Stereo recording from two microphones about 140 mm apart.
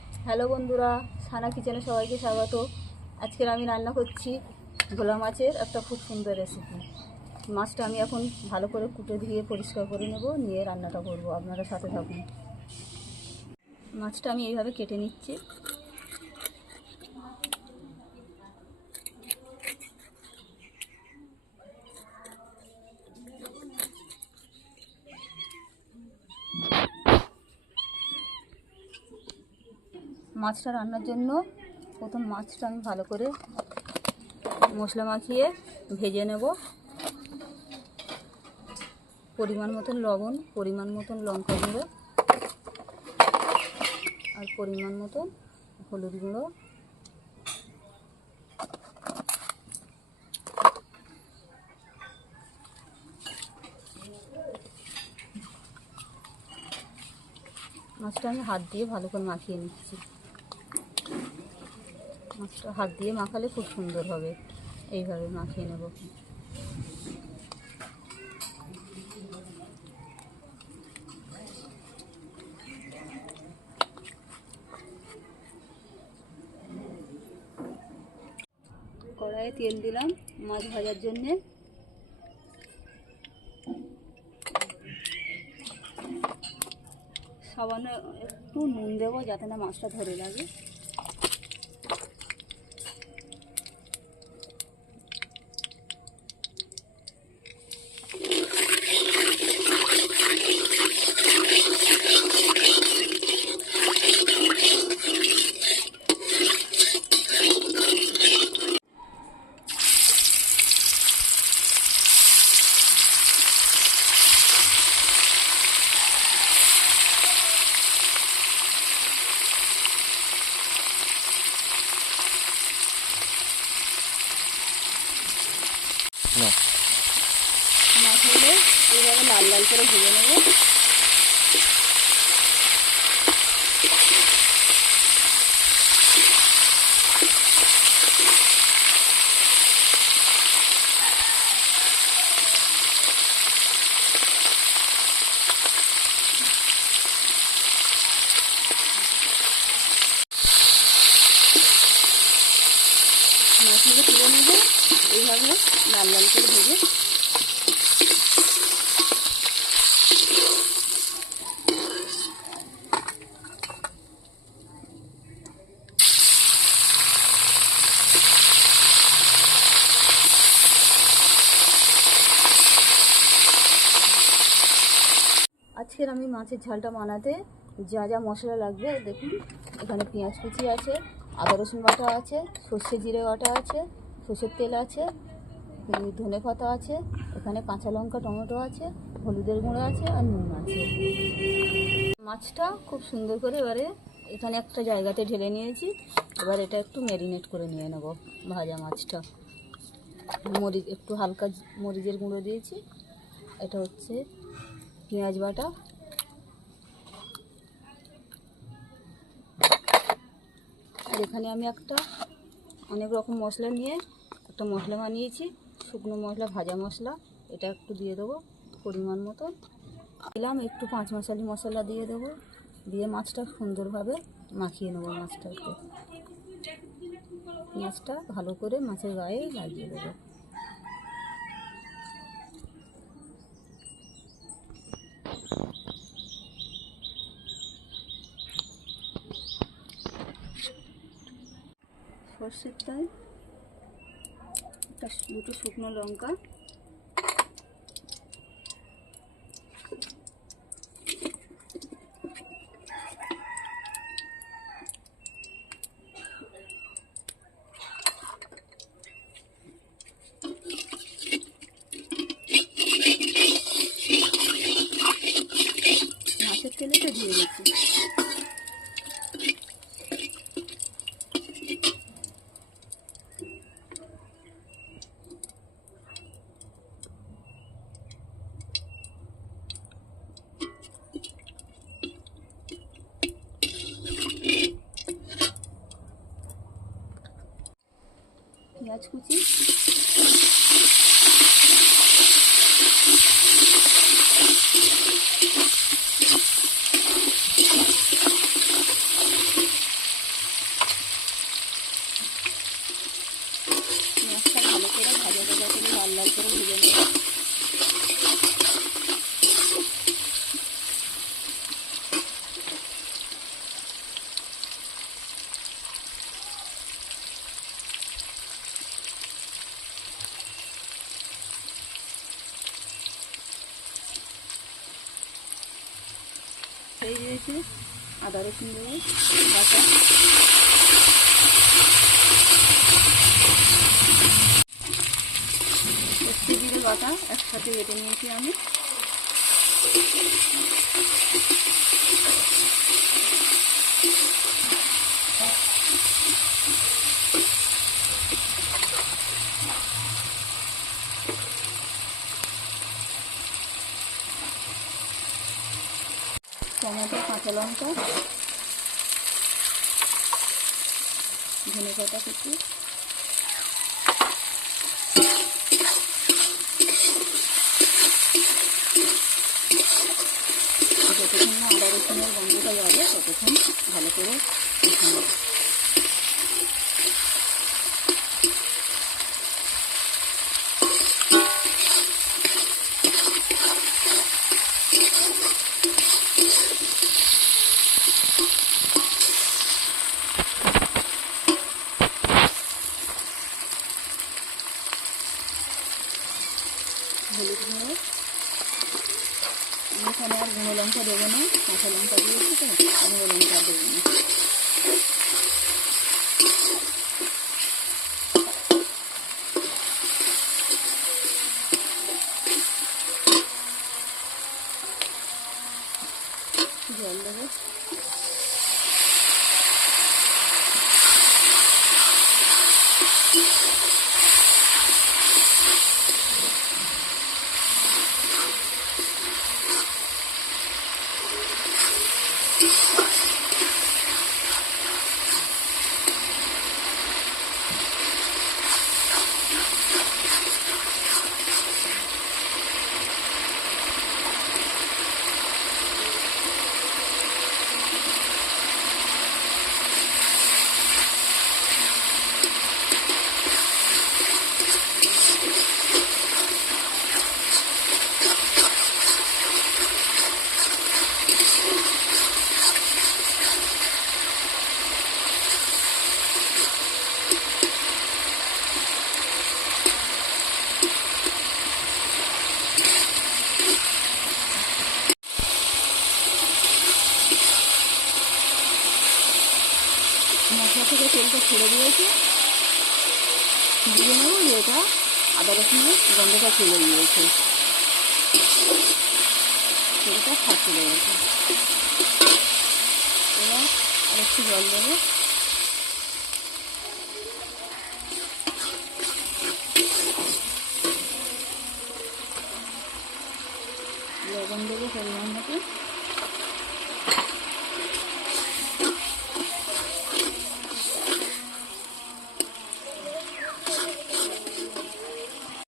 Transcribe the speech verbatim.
Hello বন্ধুরা, সানা কিচেনে সবাইকে স্বাগত। আজকের আমি রান্না করছি ভোলা মাছের একটা খুব সুন্দর রেসিপি। মাছটা আমি এখন ভালো করে কুটে ধুয়ে পরিষ্কার করে নেব, নিয়ে রান্নাটা করব। আপনারা সাথে থাকুন। মাছটা আমি এইভাবে কেটে নিচ্ছি। মাছটা রান্নার জন্য প্রথম মাছটা আমি ভালো করে মশলা মাখিয়ে ভেজে নেব। পরিমাণ মতন লবণ, পরিমাণ মতন লঙ্কা গুঁড়ো আর পরিমাণ মতন হলুদ গুঁড়ো। মাছটা আমি হাত দিয়ে ভালো করে মাখিয়ে নিচ্ছি। মাছটা হাত দিয়ে মাখালে খুব সুন্দর হবে, এইভাবে মাখিয়ে নেব। কড়াইয়ে তেল দিলাম মাছ ভাজার জন্যে। সামান্য একটু নুন দেবো যাতে না মাছটা ধরে লাগে। মাছগুলো এইভাবে লাল লাল করে ভেজে নেব। মাছগুলো তুলে নেব এইভাবে লাল লাল করে ভেজে। আজকের আমি মাছের ঝালটা বানাতে যা যা মশলা লাগবে দেখুন। এখানে পেঁয়াজ কুচি আছে, আদা রসুন বাটা আছে, সর্ষে জিরে বাটা আছে, সর্ষের তেল আছে, ধনে পাতা আছে, এখানে কাঁচা লঙ্কা টমেটো আছে, হলুদের গুঁড়ো আছে আর নুন আছে। মাছটা খুব সুন্দর করে এবারে এখানে একটা জায়গাতে ঢেলে নিয়েছি। এবার এটা একটু ম্যারিনেট করে নিয়ে নেব ভাজা মাছটা। মরিচ একটু হালকা মরিচের গুঁড়ো দিয়েছি। এটা হচ্ছে পেঁয়াজ বাটা, আর এখানে আমি একটা অনেক রকম মশলা নিয়ে একটা মশলা বানিয়েছি, শুকনো মশলা, ভাজা মশলা। এটা একটু দিয়ে দেবো পরিমাণ মতো দিলাম। একটু পাঁচ মশালি মশলা দিয়ে দেবো, দিয়ে মাছটা সুন্দরভাবে মাখিয়ে নেবো। মাছটাকে মাছটা ভালো করে মাছের গায়ে লাগিয়ে দেবো। সর্ষের তেল, একটা দুটো শুকনো লঙ্কা, মাছের তেলেটা দিয়ে দিচ্ছি। পেঁয়াজ কুচি, পেঁয়াজটা ভালো করে ভাজা ভাজা করে লাল লাল করে ভেজে নেব। এই দিয়েছি আদা রসুন দিয়ে বাটা, একটু জিরে বাটা একসাথে বেটে নিয়েছি আমি। টমেটো, কাঁচা লঙ্কা, ধনে পাতা কুচি, যতক্ষণ না আদা রসুনের গন্ধটা যাবে ততক্ষণ ভালো করে কষে নেব। হলুদ গুঁড়ো, আমি এখানে আর গুঁড়ো লঙ্কা দেবো না, কাঁচা লঙ্কা দিয়েছি তো গুঁড়ো লঙ্কা দেবো না। জল দেবো, মশলা থেকে তেলটা ছেড়ে দিয়েছি, দিয়ে নেব। এটা আদা রসুনের গন্ধটা চলে গিয়েছে, তেলটা ফাঁক চলে গেছে। এবার আর একটু জল দেবো, লবণ দেবো পরিমাণ মতো,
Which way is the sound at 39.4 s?
10° left (ahead or behind).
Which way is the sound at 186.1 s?
30° left (ahead or behind).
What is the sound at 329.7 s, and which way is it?
Speech, 30° left (ahead or behind).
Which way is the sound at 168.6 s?
Centre (ahead or behind).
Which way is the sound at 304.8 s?
10° left (ahead or behind).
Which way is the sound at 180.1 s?
35° left (ahead or behind).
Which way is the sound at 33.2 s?
5° right (ahead or behind).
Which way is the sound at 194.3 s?
25° left (ahead or behind).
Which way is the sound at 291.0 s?
Centre (ahead or behind).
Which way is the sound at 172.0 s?
5° left (ahead or behind).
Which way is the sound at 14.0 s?
15° left (ahead or behind).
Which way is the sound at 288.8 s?
65° left (ahead or behind).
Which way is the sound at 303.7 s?
5° left (ahead or behind).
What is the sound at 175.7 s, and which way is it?
A woman's voice, 10° left (ahead or behind).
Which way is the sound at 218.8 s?
20° left (ahead or behind).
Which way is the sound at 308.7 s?
10° left (ahead or behind).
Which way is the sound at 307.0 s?
5° left (ahead or behind).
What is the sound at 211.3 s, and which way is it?
Speech, 40° left (ahead or behind).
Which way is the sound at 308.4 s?
25° left (ahead or behind).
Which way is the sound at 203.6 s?
35° left (ahead or behind).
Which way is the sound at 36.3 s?
5° left (ahead or behind).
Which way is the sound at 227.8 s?
35° left (ahead or behind).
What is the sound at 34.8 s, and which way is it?
Speech, 15° left (ahead or behind).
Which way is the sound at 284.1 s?
Centre (ahead or behind).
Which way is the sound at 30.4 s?
Centre (ahead or behind).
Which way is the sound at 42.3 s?
15° right (ahead or behind).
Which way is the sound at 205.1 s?
40° left (ahead or behind).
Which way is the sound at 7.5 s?
15° left (ahead or behind).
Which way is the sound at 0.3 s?
5° left (ahead or behind).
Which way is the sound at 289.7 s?
5° left (ahead or behind).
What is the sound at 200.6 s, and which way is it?
Speech, 35° left (ahead or behind).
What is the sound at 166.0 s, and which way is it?
Water, centre (ahead or behind).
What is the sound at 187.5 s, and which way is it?
Speech, 35° left (ahead or behind).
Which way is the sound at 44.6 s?
10° left (ahead or behind).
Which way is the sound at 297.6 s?
Centre (ahead or behind).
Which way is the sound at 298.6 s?
10° left (ahead or behind).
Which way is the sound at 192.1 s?
5° left (ahead or behind).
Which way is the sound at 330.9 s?
25° left (ahead or behind).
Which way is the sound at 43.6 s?
Centre (ahead or behind).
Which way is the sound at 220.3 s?
45° left (ahead or behind).